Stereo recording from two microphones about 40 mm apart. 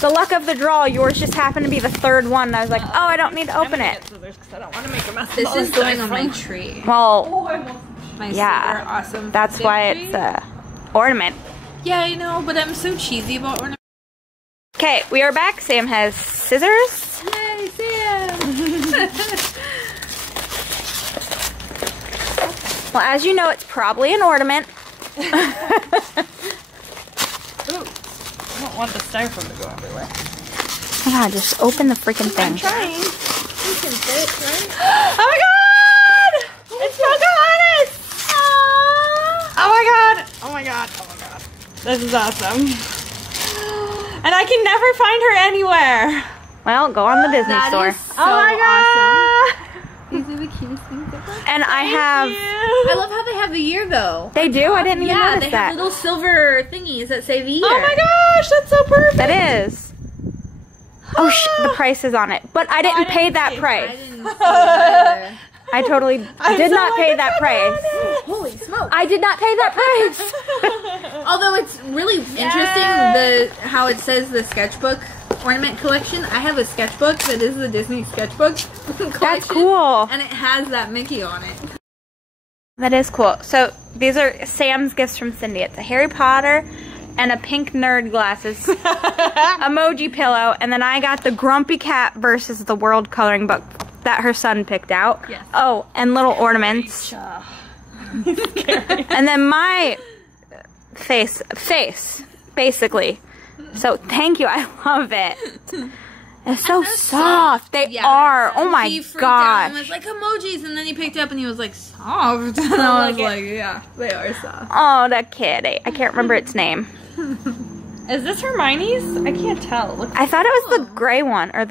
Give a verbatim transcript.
The luck of the draw, yours just happened to be the third one. And I was like, oh, I don't need to open it. I don't want to make a mess. This is going on my tree. Well, my yeah, super awesome that's why tree. It's a ornament. Yeah, I know, but I'm so cheesy about ornaments. Okay, we are back. Sam has scissors. Yay, Sam! Well, as you know, it's probably an ornament. Ooh, I don't want the styrofoam to go everywhere. Come on, just open the freaking thing. I'm trying. You can fit, right? Oh my god! It's Pocahontas! Aww. Oh my god! Oh my god! Oh my god! This is awesome. And I can never find her anywhere. Well, go on the Disney that store. Is so oh my god! Awesome. These are the cutest things ever. And I have... I love how they have the year, though. They do? I didn't even yeah, notice that. Yeah, they have little silver thingies that say the year. Oh my gosh, that's so perfect. That is. Oh, sh the price is on it. But I didn't, oh, I didn't pay that price. I didn't see that I totally I'm did so not like pay that price. Holy smoke. I did not pay that price. Although it's really interesting the how it says the sketchbook ornament collection. I have a sketchbook that is the Disney sketchbook collection. That's cool. And it has that Mickey on it. That is cool. So these are Sam's gifts from Cindy. It's a Harry Potter and a pink nerd glasses emoji pillow. And then I got the Grumpy Cat versus the World coloring book that her son picked out. Yes. Oh, and little ornaments. And then my face, face, basically. So thank you, I love it. It's so soft. soft. They yeah, are. Oh my he freaked gosh. Out and was like emojis, and then he picked up and he was like soft. And I was like, yeah, they are soft. Oh, that kitty. I can't remember its name. Is this Hermione's? I can't tell. Looks I thought cool. It was the gray one or the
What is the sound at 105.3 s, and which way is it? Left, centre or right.
A woman's voice, centre.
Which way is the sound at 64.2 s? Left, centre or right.
Centre.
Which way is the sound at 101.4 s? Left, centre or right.
Left.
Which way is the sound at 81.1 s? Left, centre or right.
Left.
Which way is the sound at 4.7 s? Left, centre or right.
Right.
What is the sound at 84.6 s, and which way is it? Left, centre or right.
A woman's voice, left.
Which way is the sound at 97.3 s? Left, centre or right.
Right.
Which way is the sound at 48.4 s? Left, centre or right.
Right.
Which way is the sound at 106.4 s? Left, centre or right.
Left.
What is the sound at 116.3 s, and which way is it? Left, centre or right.
A woman's voice, left.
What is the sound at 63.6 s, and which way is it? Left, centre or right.
A woman's voice, left.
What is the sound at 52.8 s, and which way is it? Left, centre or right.
A woman's voice, left.